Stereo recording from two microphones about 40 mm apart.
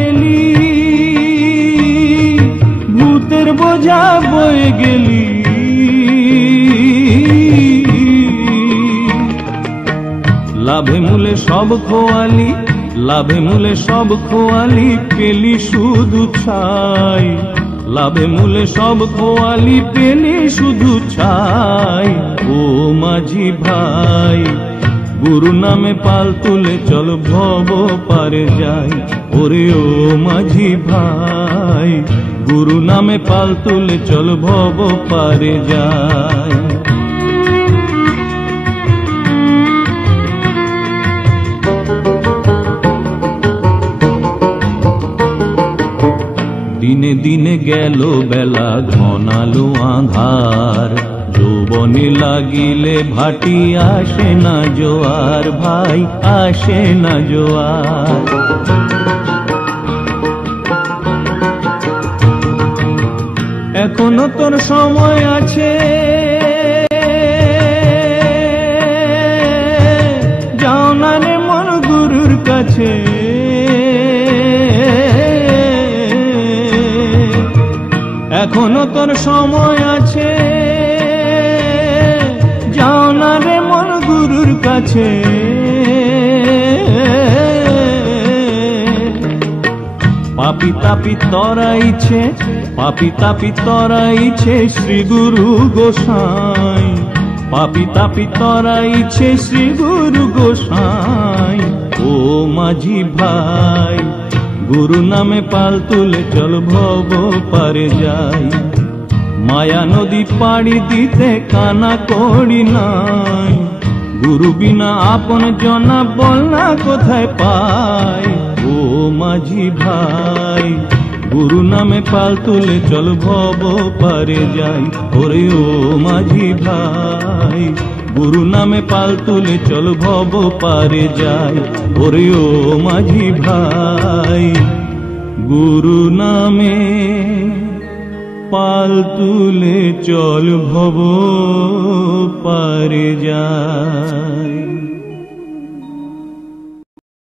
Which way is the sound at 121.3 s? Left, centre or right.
Left.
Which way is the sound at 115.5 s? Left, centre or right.
Left.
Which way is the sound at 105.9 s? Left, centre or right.
Left.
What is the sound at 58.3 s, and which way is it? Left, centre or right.
Music, left.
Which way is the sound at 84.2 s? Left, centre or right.
Left.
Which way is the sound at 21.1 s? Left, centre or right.
Left.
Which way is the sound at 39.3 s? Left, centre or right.
Left.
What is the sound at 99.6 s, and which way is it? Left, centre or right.
Music, left.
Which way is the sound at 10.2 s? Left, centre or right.
Left.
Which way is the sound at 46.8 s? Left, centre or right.
Left.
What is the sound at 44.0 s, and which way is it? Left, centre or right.
Music, left.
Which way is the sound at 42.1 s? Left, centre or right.
Left.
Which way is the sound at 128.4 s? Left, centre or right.
Centre.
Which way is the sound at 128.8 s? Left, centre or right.
Left.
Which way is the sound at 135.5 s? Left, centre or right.
Left.